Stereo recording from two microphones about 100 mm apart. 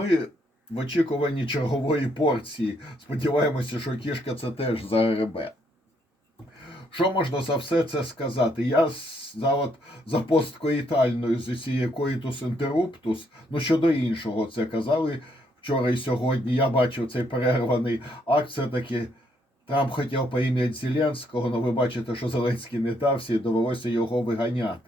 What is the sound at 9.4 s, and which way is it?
Speech, 60° left (ahead or behind).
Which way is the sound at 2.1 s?
60° left (ahead or behind).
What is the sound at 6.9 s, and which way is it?
Speech, 60° left (ahead or behind).